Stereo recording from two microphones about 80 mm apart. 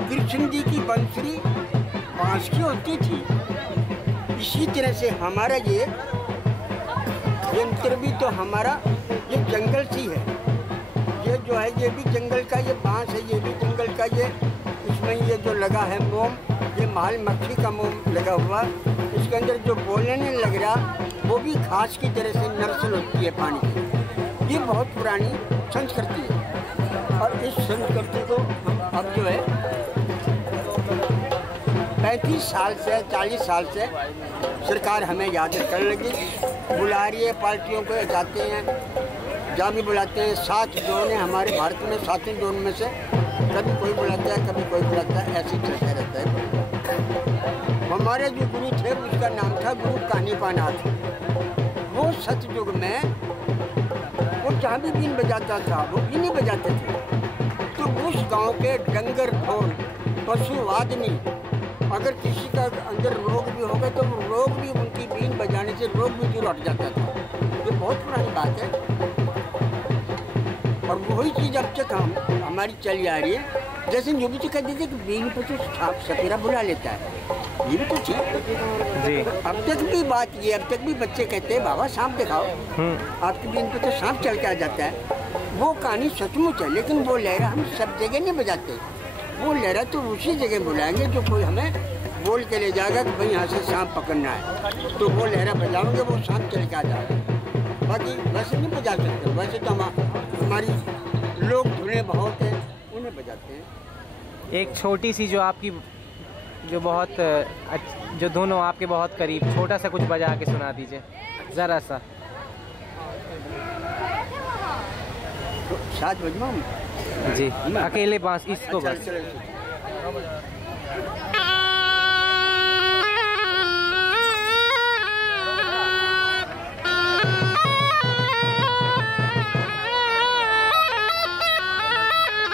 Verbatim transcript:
कृष्ण जी की बंसुरी बांस की होती थी, इसी तरह से हमारा ये यंत्र भी तो हमारा ये जंगल सी है। ये जो है ये भी जंगल का, ये बांस है ये भी जंगल का। ये इसमें ये जो लगा है मोम, ये माल मक्खी का मोम लगा हुआ, इसके अंदर जो बोलने लग रहा वो भी घास की तरह से नर्सल होती है पानी की। ये बहुत पुरानी संस्कृति है और इस संस्कृति को हम अब जो है पैंतीस साल से चालीस साल से सरकार हमें याद करने लगी, बुला रही है, पार्टियों को जाते हैं, जहाँ भी बुलाते हैं। सात जोन है हमारे भारत में, सातों जोन में से कभी कोई बुलाता है कभी कोई बुलाता है, ऐसे ही चलता रहता है। हमारे जो गुरु थे उसका नाम था गुरु कानीपानाथ। वो सतयुग में वो जहाँ भी बीन बजाता था वो बीन ही बजाते थे। तो उस गांव के डंगर ढोल पशु आदमी अगर किसी का अंदर रोग भी होगा तो रोग भी उनकी बीन बजाने से रोग भी दूर हट जाता था। ये बहुत पुरानी बात है और वही चीज़ अब तक हम हमारी चली आ रही है। जैसे जो भी तो कहते थे कि बीन पर तो छाप सपेरा बुला लेता है, ये भी तो चीज जी। अब तक भी बात ये, अब तक भी बच्चे कहते हैं बाबा सांप दिखाओ, आपकी बीन पे तो सांप चल के आ जाता है। वो कहानी सचमुच है, लेकिन वो लहरा हम सब जगह नहीं बजाते। वो लहरा तो उसी जगह बुलाएंगे जो कोई हमें बोल के ले जाएगा कि भाई यहाँ से सांप पकड़ना है, तो वो लहरा बजाओगे वो सांप चल के आ जाएगा। बाकी वैसे नहीं बजा सकते, वैसे तो हम हमारी लोग धुने बहुत हैं उन्हें बजाते हैं। एक छोटी सी जो आपकी जो बहुत जो दोनों आपके बहुत करीब, छोटा सा कुछ बजा के सुना दीजिए ज़रा सा। तो सात बजवाऊँ जी, अकेले बांस इसको बस।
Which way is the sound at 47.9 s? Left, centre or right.
Centre.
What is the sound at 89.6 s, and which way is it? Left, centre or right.
A man's voice, centre.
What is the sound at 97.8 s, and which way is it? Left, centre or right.
A man's voice, centre.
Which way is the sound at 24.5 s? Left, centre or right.
Centre.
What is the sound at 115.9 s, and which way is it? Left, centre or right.
Speech, centre.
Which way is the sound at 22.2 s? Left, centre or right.
Centre.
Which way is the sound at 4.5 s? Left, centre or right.
Centre.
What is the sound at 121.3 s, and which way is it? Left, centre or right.
Music, centre.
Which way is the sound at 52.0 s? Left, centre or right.
Centre.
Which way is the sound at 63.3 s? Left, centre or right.
Centre.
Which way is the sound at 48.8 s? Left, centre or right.
Centre.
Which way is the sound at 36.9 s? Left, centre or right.
Centre.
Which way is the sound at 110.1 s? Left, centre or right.
Left.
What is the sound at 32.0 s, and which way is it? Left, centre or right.
A man's voice, centre.